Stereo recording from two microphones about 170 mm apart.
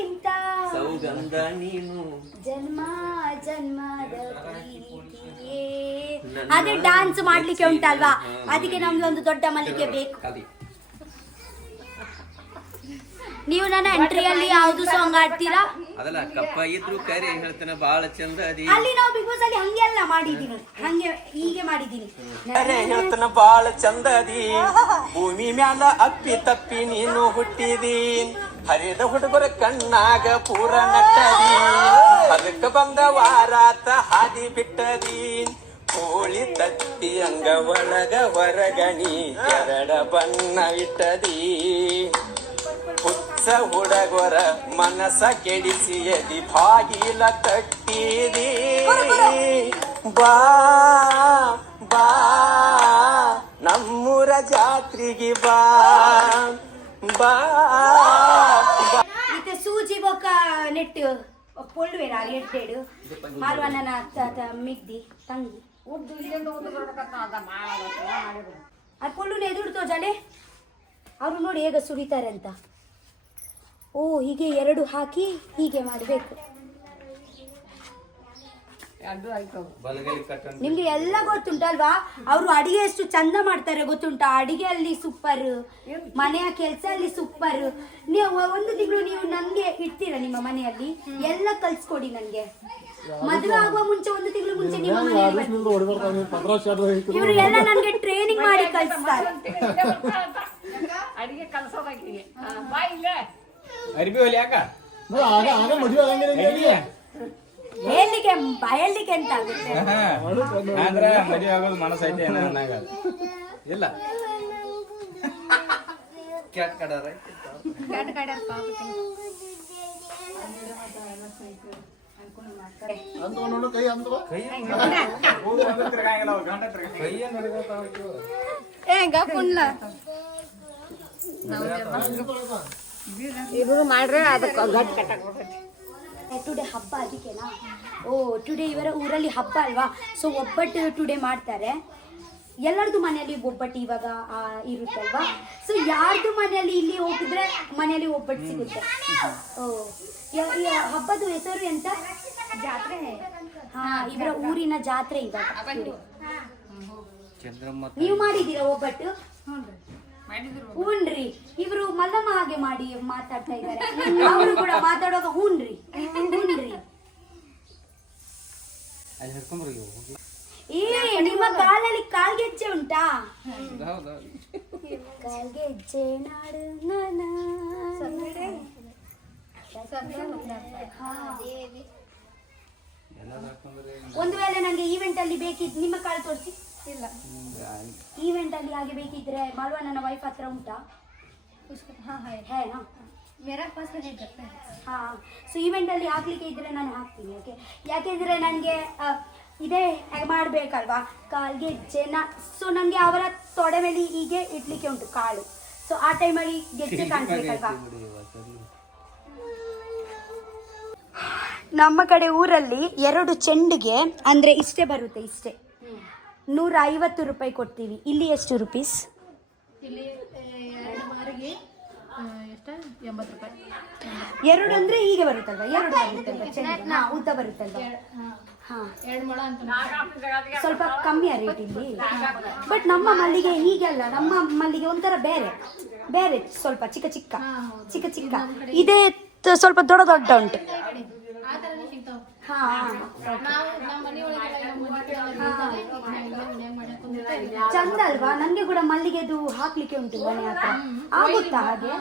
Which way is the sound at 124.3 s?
5° right (ahead or behind).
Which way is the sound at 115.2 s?
25° left (ahead or behind).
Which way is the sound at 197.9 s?
Centre (ahead or behind).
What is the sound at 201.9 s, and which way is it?
A woman's voice, centre (ahead or behind).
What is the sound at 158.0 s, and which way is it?
A woman's voice, centre (ahead or behind).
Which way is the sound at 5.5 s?
Centre (ahead or behind).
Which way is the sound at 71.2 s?
Centre (ahead or behind).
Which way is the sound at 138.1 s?
Centre (ahead or behind).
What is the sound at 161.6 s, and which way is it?
A woman's voice, centre (ahead or behind).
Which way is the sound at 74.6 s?
25° left (ahead or behind).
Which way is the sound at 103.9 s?
40° left (ahead or behind).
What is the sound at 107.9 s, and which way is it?
A child's voice, centre (ahead or behind).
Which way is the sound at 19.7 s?
Centre (ahead or behind).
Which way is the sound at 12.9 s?
Centre (ahead or behind).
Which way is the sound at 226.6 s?
10° right (ahead or behind).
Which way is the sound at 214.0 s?
40° right (ahead or behind).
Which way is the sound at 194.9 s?
10° left (ahead or behind).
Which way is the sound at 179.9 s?
10° right (ahead or behind).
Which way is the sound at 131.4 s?
Centre (ahead or behind).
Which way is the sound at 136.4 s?
Centre (ahead or behind).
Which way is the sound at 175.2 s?
25° left (ahead or behind).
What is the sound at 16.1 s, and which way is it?
A man's voice, 65° right (ahead or behind).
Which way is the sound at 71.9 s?
20° left (ahead or behind).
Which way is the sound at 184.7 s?
Centre (ahead or behind).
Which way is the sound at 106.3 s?
35° left (ahead or behind).